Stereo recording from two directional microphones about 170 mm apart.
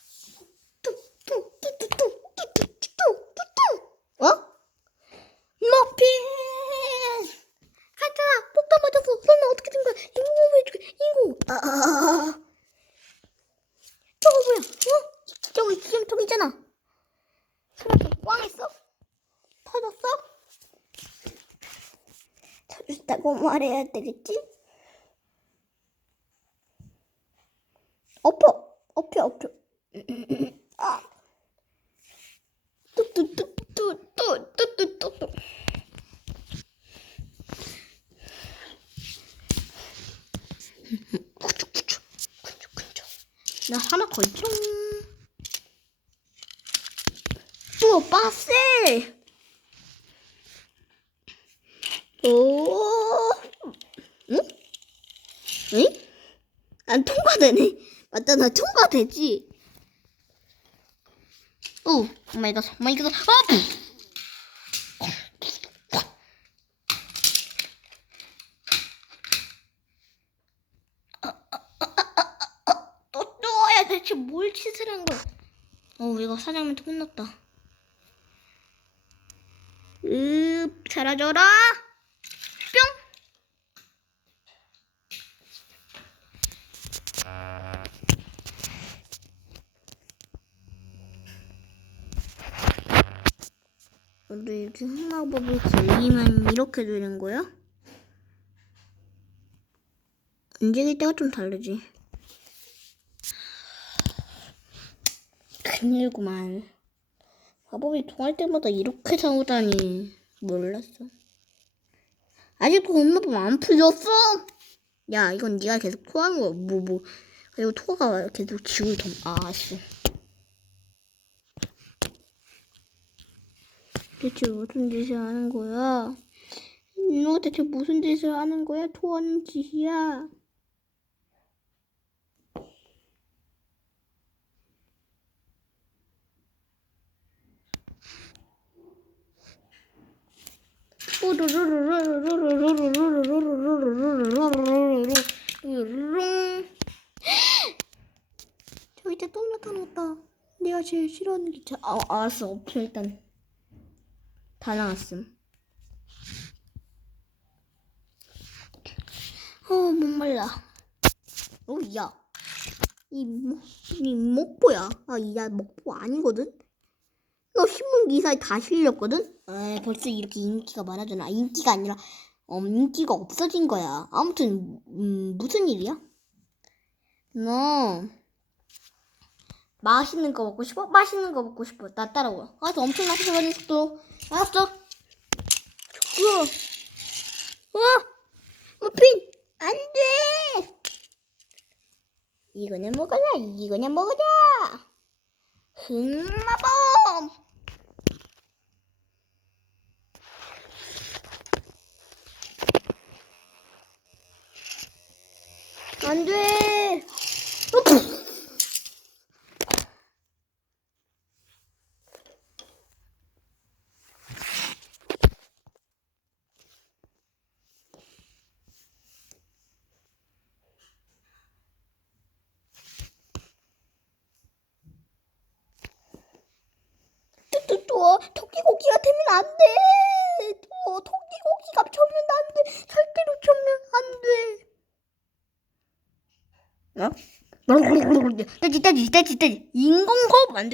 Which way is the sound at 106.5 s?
Centre (ahead or behind).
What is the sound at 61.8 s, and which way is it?
A child's voice, 15° left (ahead or behind).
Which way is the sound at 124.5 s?
10° left (ahead or behind).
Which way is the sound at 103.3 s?
5° left (ahead or behind).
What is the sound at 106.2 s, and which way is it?
Speech, 15° right (ahead or behind).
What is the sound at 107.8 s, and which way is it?
Speech, centre (ahead or behind).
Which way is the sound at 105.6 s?
5° left (ahead or behind).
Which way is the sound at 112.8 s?
10° left (ahead or behind).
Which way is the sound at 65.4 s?
35° left (ahead or behind).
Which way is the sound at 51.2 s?
Centre (ahead or behind).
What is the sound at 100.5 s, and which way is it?
Speech, centre (ahead or behind).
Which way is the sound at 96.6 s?
5° right (ahead or behind).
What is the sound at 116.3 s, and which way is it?
A child's voice, 30° left (ahead or behind).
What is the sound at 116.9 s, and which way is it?
A child's voice, 5° left (ahead or behind).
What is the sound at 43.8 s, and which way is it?
Speech, 5° left (ahead or behind).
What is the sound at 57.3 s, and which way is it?
A child's voice, 5° left (ahead or behind).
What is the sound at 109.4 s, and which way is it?
Speech, centre (ahead or behind).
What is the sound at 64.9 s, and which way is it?
Beatboxing, 20° left (ahead or behind).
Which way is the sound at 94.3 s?
10° left (ahead or behind).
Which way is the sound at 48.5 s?
10° right (ahead or behind).